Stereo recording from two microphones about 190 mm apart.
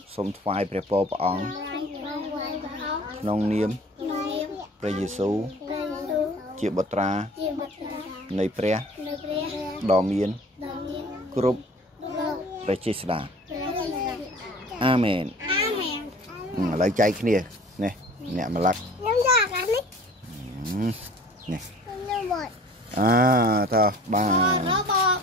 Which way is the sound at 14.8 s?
30° right (ahead or behind).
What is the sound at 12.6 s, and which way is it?
Speech, 30° right (ahead or behind).